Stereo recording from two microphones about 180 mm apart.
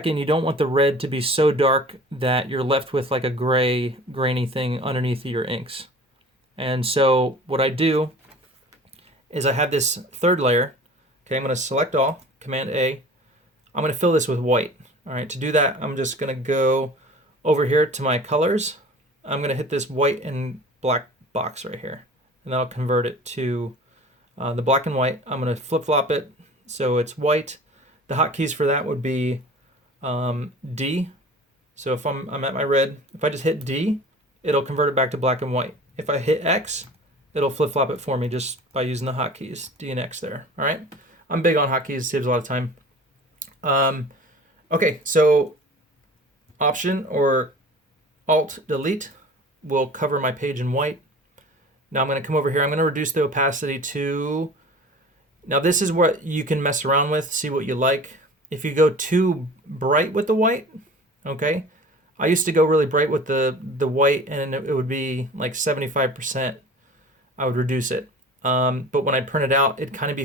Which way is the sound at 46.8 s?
45° right (ahead or behind).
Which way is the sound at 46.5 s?
45° right (ahead or behind).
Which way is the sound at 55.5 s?
45° right (ahead or behind).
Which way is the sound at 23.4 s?
40° right (ahead or behind).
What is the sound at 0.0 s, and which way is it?
Speech, 30° right (ahead or behind).